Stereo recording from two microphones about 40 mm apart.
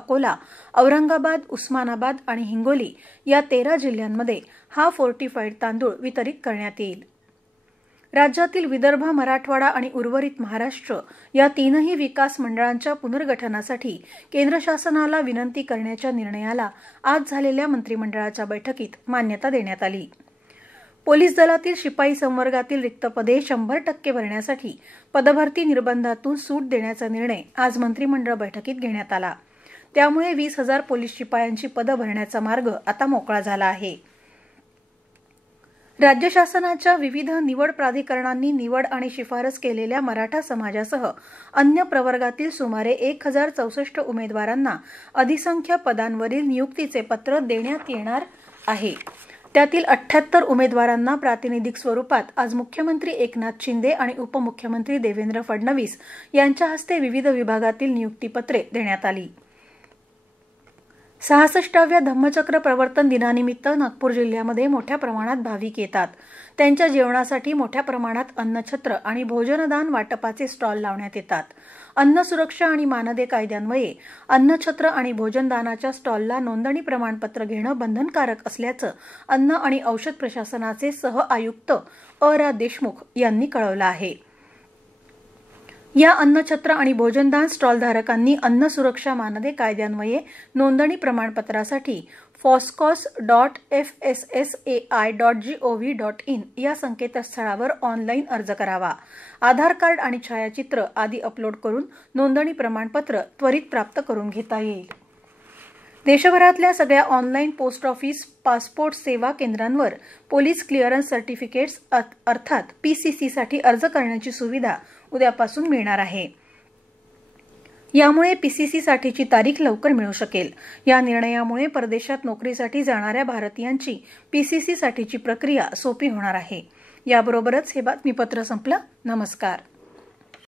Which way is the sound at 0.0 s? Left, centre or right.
Right.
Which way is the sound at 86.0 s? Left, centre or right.
Right.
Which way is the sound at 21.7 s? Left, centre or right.
Right.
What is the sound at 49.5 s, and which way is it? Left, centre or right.
A woman's voice, right.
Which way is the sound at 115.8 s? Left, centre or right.
Right.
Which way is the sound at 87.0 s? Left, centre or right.
Right.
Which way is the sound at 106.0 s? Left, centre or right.
Right.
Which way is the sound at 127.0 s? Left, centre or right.
Right.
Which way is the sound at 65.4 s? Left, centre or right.
Right.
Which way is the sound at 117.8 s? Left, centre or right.
Right.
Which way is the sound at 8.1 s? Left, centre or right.
Right.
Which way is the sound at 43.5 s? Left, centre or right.
Right.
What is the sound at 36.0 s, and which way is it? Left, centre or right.
A woman's voice, right.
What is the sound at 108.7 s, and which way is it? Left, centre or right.
Speech, right.